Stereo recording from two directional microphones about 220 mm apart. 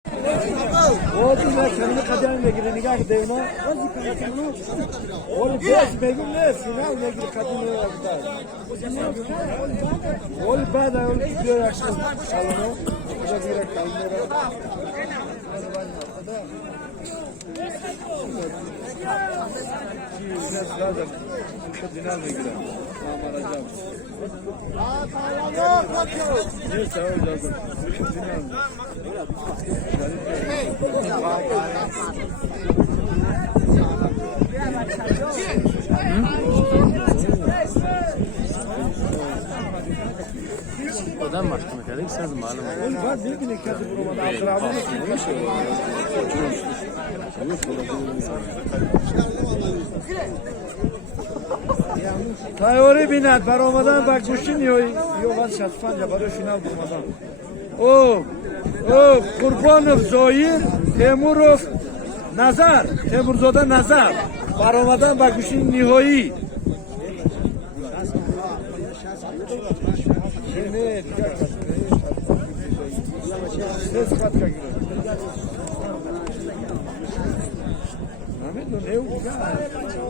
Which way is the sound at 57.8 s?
50° left (ahead or behind).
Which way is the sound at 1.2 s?
45° left (ahead or behind).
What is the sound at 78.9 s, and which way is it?
Speech, 45° left (ahead or behind).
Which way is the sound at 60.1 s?
45° left (ahead or behind).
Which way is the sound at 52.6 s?
45° left (ahead or behind).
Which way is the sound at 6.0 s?
40° left (ahead or behind).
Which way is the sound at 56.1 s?
50° left (ahead or behind).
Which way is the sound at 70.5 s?
45° left (ahead or behind).